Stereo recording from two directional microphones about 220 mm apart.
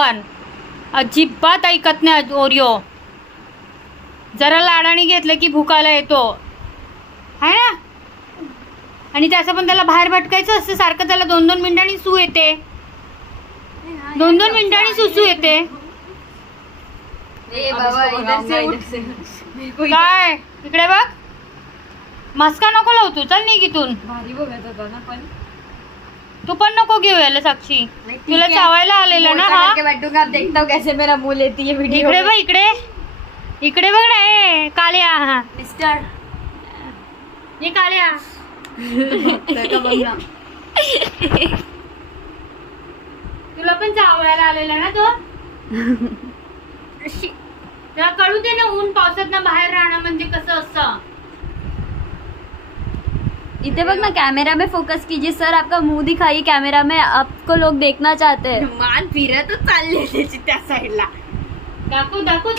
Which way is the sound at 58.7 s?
45° right (ahead or behind).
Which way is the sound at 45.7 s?
5° right (ahead or behind).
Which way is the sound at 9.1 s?
10° left (ahead or behind).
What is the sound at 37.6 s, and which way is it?
Speech, 30° right (ahead or behind).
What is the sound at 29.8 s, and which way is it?
A woman's voice, 10° right (ahead or behind).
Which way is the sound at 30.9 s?
20° left (ahead or behind).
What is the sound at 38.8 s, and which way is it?
Speech, 20° right (ahead or behind).